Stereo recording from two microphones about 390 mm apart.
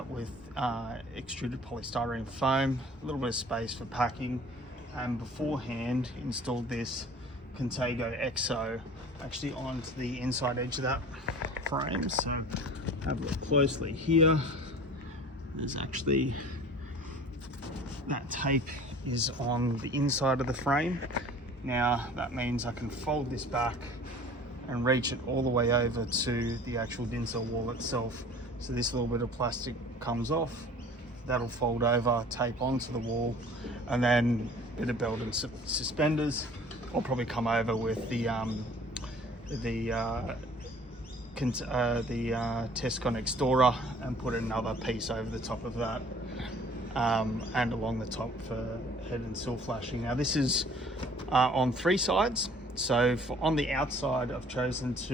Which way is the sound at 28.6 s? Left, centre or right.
Centre.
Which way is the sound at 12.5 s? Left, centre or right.
Centre.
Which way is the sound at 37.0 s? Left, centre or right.
Centre.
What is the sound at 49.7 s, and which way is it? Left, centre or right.
Speech, centre.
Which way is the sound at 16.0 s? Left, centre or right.
Right.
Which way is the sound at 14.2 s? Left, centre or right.
Right.